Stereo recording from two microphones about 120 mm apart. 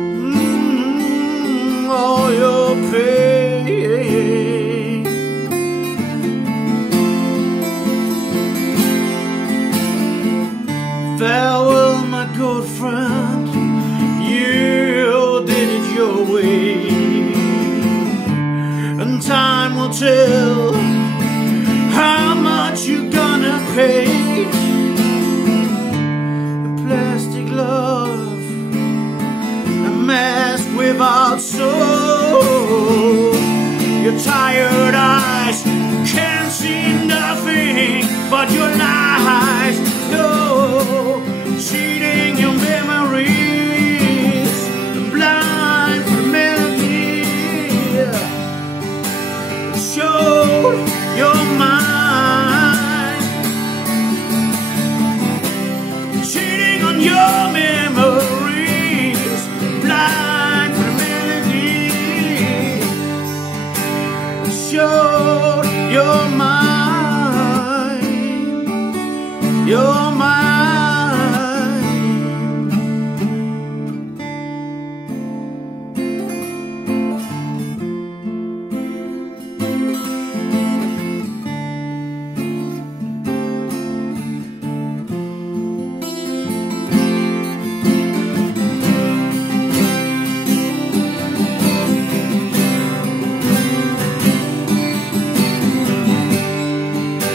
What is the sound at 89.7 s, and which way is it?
Music, 40° left (ahead or behind).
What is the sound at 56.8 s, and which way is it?
Music, 5° left (ahead or behind).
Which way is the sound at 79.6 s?
40° left (ahead or behind).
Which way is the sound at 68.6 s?
35° left (ahead or behind).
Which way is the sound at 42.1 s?
Centre (ahead or behind).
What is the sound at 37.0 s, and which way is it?
Music, 5° left (ahead or behind).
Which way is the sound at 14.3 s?
10° left (ahead or behind).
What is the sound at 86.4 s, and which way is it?
Music, 40° left (ahead or behind).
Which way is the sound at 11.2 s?
5° left (ahead or behind).